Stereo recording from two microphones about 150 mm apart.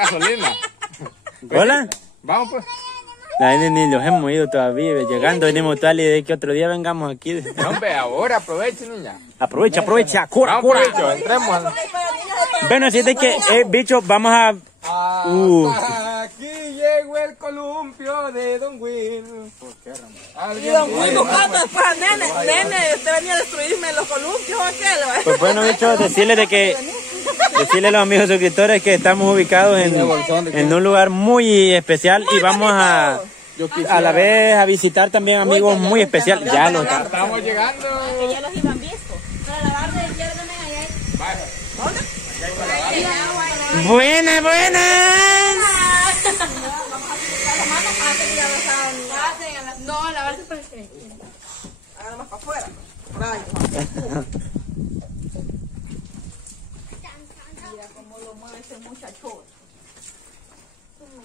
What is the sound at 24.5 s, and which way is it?
Speech, 15° right (ahead or behind).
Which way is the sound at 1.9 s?
90° left.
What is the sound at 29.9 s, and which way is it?
A man's voice, 30° right (ahead or behind).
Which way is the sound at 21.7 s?
15° left (ahead or behind).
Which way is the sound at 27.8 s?
5° left (ahead or behind).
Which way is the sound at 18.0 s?
25° right (ahead or behind).